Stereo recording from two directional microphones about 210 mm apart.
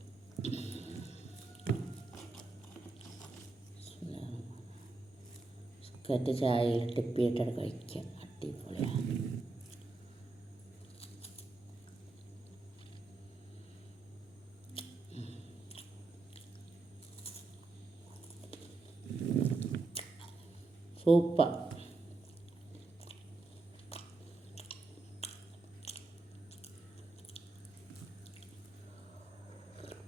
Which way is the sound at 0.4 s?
30° left (ahead or behind).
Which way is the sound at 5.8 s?
25° left (ahead or behind).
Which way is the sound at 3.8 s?
30° left (ahead or behind).